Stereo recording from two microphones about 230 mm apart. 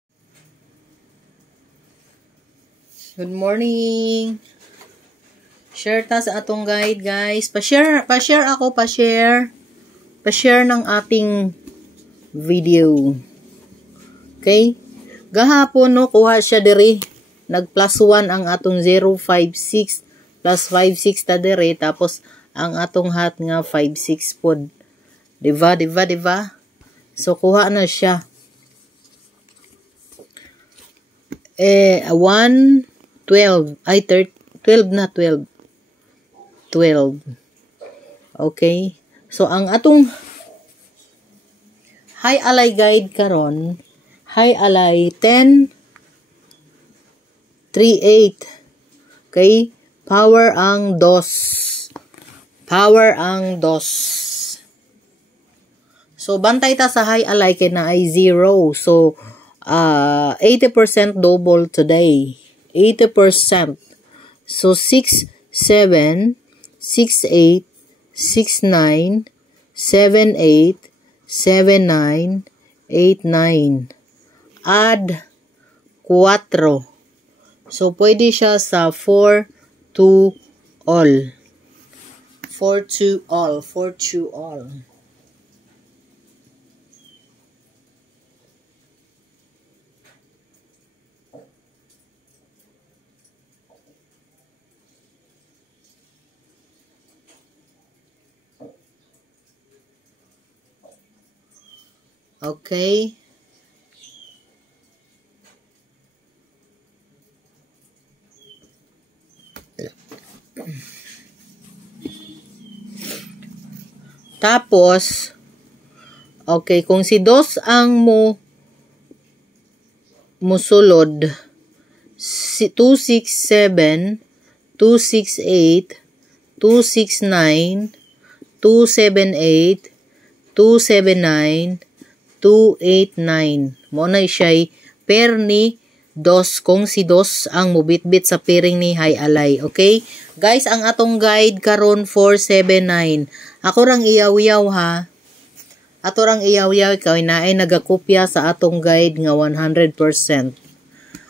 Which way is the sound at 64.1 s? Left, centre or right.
Left.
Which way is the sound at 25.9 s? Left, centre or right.
Centre.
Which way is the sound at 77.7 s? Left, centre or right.
Right.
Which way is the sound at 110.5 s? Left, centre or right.
Centre.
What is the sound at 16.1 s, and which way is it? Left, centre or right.
Speech, centre.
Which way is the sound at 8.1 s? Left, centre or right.
Centre.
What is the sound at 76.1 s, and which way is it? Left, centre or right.
Speech, centre.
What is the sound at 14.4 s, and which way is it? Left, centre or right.
A woman's voice, centre.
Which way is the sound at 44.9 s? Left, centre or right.
Centre.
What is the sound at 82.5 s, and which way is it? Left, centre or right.
Speech, centre.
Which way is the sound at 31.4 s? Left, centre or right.
Centre.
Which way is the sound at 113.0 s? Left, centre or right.
Centre.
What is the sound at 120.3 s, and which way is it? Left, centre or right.
Speech, centre.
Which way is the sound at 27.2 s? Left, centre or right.
Centre.